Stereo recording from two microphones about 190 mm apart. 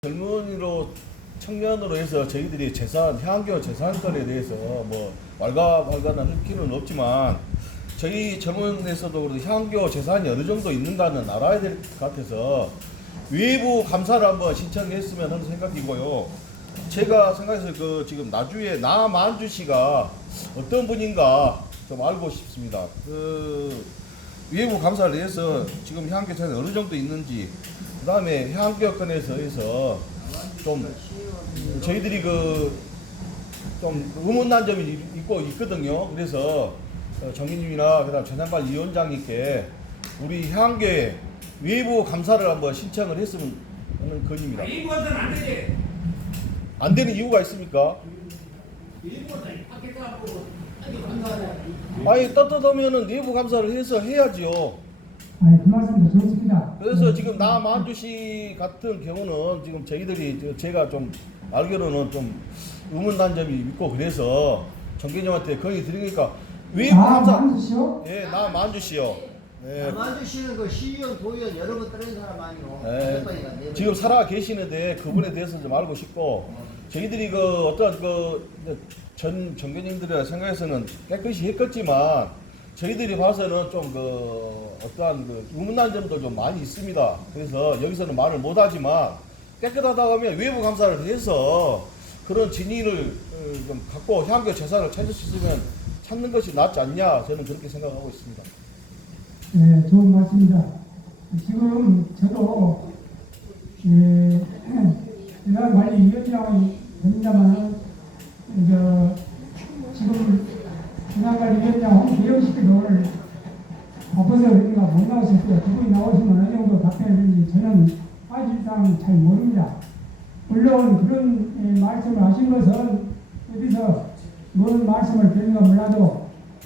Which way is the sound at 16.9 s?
60° left (ahead or behind).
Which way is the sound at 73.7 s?
50° left (ahead or behind).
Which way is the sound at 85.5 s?
50° left (ahead or behind).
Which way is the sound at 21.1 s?
50° left (ahead or behind).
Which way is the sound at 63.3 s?
50° left (ahead or behind).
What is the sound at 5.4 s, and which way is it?
A man's voice, 50° left (ahead or behind).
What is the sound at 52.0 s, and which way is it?
A man's voice, 50° left (ahead or behind).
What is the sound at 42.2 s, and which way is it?
A man's voice, 50° left (ahead or behind).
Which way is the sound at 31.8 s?
50° left (ahead or behind).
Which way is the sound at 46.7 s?
50° left (ahead or behind).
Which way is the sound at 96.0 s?
50° left (ahead or behind).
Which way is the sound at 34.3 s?
50° left (ahead or behind).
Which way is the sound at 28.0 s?
55° left (ahead or behind).